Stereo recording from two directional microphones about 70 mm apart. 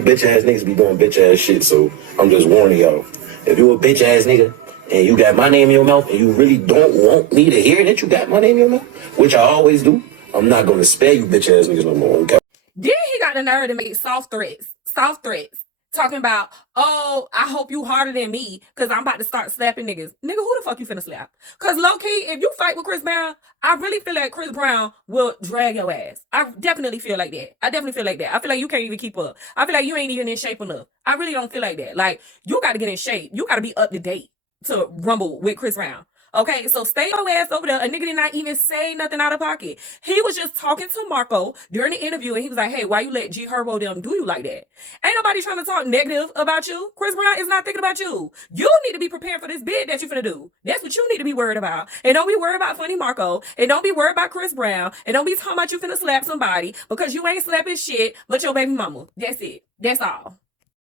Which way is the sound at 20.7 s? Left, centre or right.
Right.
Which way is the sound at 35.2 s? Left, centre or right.
Right.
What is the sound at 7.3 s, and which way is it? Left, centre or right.
Speech, right.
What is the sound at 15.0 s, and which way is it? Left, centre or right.
Speech, right.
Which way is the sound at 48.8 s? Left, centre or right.
Right.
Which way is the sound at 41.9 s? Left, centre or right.
Right.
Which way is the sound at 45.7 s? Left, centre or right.
Right.